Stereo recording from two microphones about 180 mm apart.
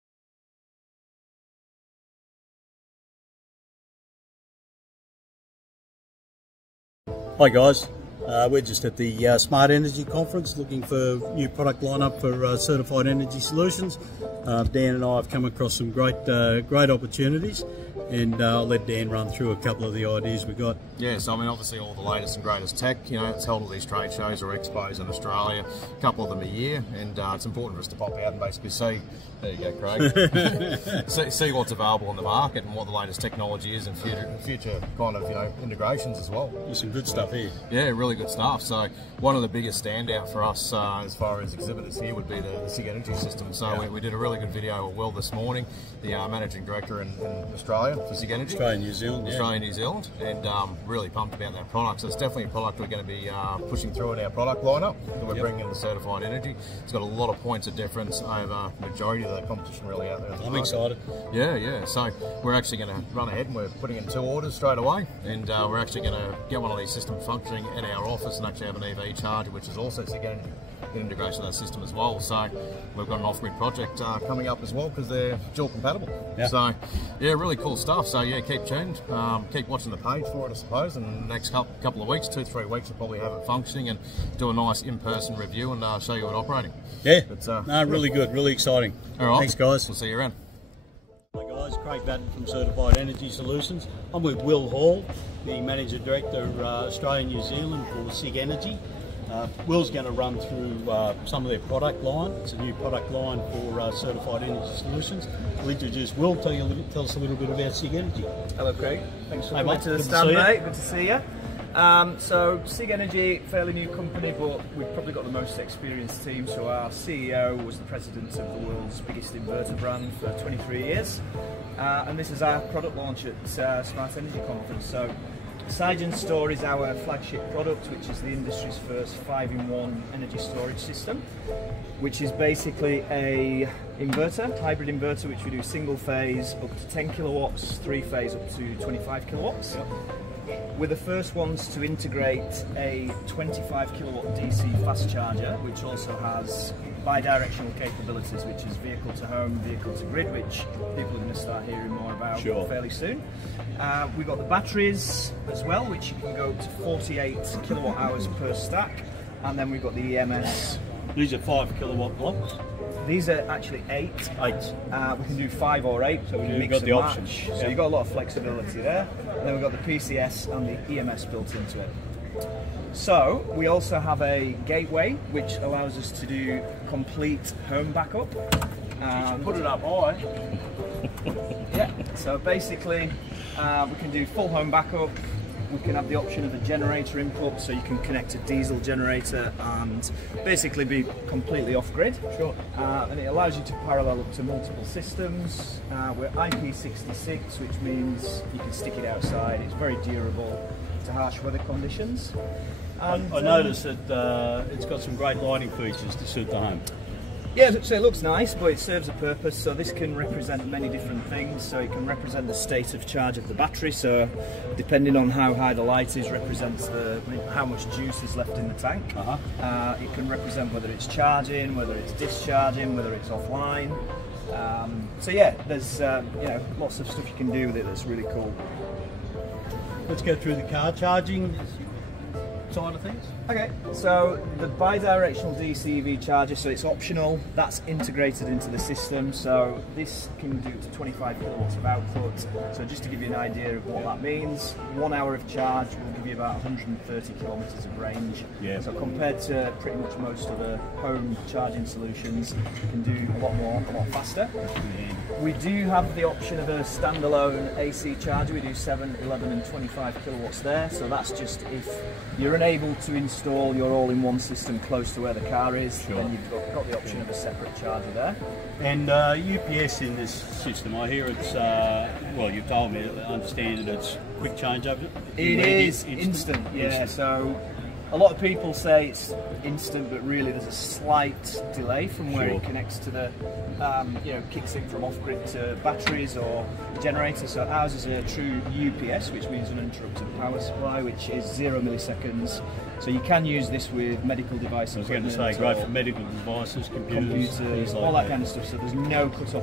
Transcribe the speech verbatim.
Hi guys, uh, we're just at the uh, Smart Energy Conference looking for new product lineup for uh, certified energy solutions. Uh, Dan and I have come across some great uh, great opportunities, and uh, I'll let Dan run through a couple of the ideas we got. Yeah, so I mean obviously all the latest and greatest tech, you know, it's held at these trade shows or expos in Australia, a couple of them a year, and uh, it's important for us to pop out and basically see, there you go Craig, see, see what's available in the market and what the latest technology is and future, future kind of, you know, integrations as well. There's some good stuff here. Yeah, really good stuff. So one of the biggest standout for us uh, as far as exhibitors here would be the, the SIG Energy system. So yeah. we, we did a really good video with Will this morning, the uh, managing director in, in Australia for SIG Energy. Australia, New Zealand. Yeah. Australia, New Zealand, and um, really pumped about that product. So it's definitely a product we're going to be uh, pushing through in our product lineup that we're yep. bringing into certified energy. It's got a lot of points of difference over the majority of the competition really out there. I'm excited. Yeah, yeah. So we're actually going to run ahead and we're putting in two orders straight away, and uh, we're actually going to get one of these systems functioning in our office and actually have an E V charger, which is also SIG Energy integration of that system as well. So we've got an off-grid project uh, coming up as well because they're dual compatible. Yeah. So yeah, really cool stuff. So yeah, keep tuned, um, keep watching the page for it, I suppose, and in the next couple of weeks, two, three weeks, we'll probably have it functioning and do a nice in-person review and uh, show you it operating. Yeah, it's, uh, no, really good, really exciting. All right, thanks guys. We'll see you around. Hi guys, Craig Batten from Certified Energy Solutions. I'm with Will Hall, the Managing Director of uh, Australia New Zealand for SIG Energy. Uh, Will's going to run through uh, some of their product line. It's a new product line for uh, Certified Energy Solutions. We'll introduce Will, tell, you a little, tell us a little bit about SIG Energy. Hello Craig, thanks for coming to the stand mate, good to see you. Um, so SIG Energy, fairly new company, but we've probably got the most experienced team. So our C E O was the president of the world's biggest inverter brand for twenty-three years. Uh, and this is our product launch at uh, Smart Energy Conference. So Cygen Store is our flagship product, which is the industry's first five in one energy storage system, which is basically a inverter, hybrid inverter, which we do single phase up to ten kilowatts, three phase up to twenty-five kilowatts. Yep. We're the first ones to integrate a twenty-five kilowatt D C fast charger, which also has bi-directional capabilities, which is vehicle to home, vehicle to grid, which people are going to start hearing more about sure. fairly soon. Uh, we've got the batteries as well, which you can go to forty-eight kilowatt hours per stack, and then we've got the E M S. These are five kilowatt blocks. These are actually eight. Eight. Uh, we can do five or eight, so we can mix got the option. So yeah. you've got a lot of flexibility there. And then we've got the P C S and the E M S built into it. So we also have a gateway, which allows us to do complete home backup. Um, put it up high. Yeah. So basically, uh, we can do full home backup. We can have the option of a generator input, so you can connect a diesel generator and basically be completely off-grid. Sure. Uh, and it allows you to parallel up to multiple systems. Uh, we're I P sixty-six, which means you can stick it outside. It's very durable to harsh weather conditions. And, I, I noticed um, that uh, it's got some great lighting features to suit the home. Yeah, so it looks nice, but it serves a purpose. So this can represent many different things. So it can represent the state of charge of the battery. So depending on how high the light is, represents the how much juice is left in the tank. Uh-huh. uh, it can represent whether it's charging, whether it's discharging, whether it's offline. Um, so yeah, there's uh, you know lots of stuff you can do with it that's really cool. Let's go through the car charging side of things. Okay, so the bi-directional D C E V charger, so it's optional, that's integrated into the system, so this can do to twenty-five kilowatts of output. So just to give you an idea of what that means, one hour of charge will give you about one hundred thirty kilometres of range. Yeah. So compared to pretty much most of the home charging solutions, you can do a lot more, a lot faster. Yeah. We do have the option of a standalone A C charger. We do seven, eleven and twenty-five kilowatts there, so that's just if you're unable to install your all-in-one system close to where the car is, sure. then you've got, got the option of a separate charger there. And uh, U P S in this system, I hear it's, uh, well you've told me, I understand that it's quick changeover? It is instant, instant yeah, instant. So a lot of people say it's instant, but really there's a slight delay from where sure. it connects to the, um, you know, kicks in from off-grid to batteries or generators. So ours is a true U P S, which means uninterrupted power supply, which is zero milliseconds. So you can use this with medical devices. I was going to say, great for medical devices, computers, computers all like that, that kind of stuff. So there's no cut-off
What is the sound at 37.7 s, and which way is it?
Speech, 25° left (ahead or behind).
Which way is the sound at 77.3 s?
25° left (ahead or behind).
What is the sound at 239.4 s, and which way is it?
Speech, 15° right (ahead or behind).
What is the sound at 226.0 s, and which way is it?
Speech, 10° right (ahead or behind).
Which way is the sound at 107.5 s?
35° left (ahead or behind).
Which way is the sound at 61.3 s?
20° left (ahead or behind).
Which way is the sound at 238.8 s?
40° right (ahead or behind).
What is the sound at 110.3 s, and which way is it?
Speech, 15° right (ahead or behind).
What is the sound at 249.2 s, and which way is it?
Speech, 25° right (ahead or behind).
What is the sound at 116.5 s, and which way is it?
Speech, 15° right (ahead or behind).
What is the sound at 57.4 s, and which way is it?
Speech, 25° left (ahead or behind).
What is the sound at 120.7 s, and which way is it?
Speech, 15° right (ahead or behind).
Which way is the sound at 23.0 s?
20° left (ahead or behind).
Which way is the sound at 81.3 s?
25° left (ahead or behind).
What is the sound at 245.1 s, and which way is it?
Speech, 20° right (ahead or behind).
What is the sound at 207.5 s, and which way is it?
A man's voice, 30° right (ahead or behind).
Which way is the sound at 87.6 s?
5° right (ahead or behind).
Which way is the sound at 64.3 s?
20° left (ahead or behind).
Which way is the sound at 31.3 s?
25° left (ahead or behind).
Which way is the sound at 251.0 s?
20° right (ahead or behind).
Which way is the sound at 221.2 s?
40° right (ahead or behind).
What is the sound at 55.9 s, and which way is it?
Speech, 25° left (ahead or behind).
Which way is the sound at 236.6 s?
45° right (ahead or behind).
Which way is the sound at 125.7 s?
10° right (ahead or behind).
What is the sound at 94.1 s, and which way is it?
Speech, 30° left (ahead or behind).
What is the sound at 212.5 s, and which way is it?
Speech, 30° right (ahead or behind).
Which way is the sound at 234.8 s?
15° right (ahead or behind).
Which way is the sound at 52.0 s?
25° left (ahead or behind).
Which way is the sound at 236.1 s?
30° right (ahead or behind).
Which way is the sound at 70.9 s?
25° left (ahead or behind).